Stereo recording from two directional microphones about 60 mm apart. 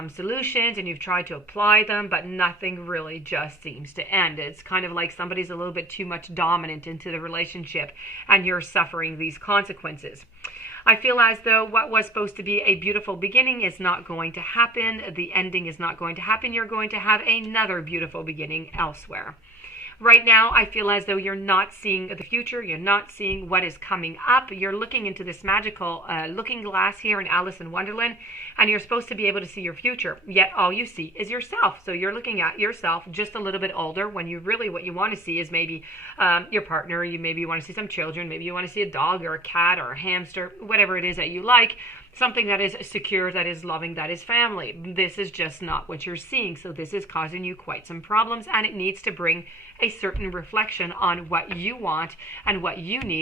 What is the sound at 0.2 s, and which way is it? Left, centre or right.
A woman's voice, left.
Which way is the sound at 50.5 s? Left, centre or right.
Left.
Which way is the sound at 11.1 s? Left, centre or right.
Left.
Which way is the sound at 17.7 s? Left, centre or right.
Left.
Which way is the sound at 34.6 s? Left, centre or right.
Left.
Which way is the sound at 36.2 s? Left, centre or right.
Left.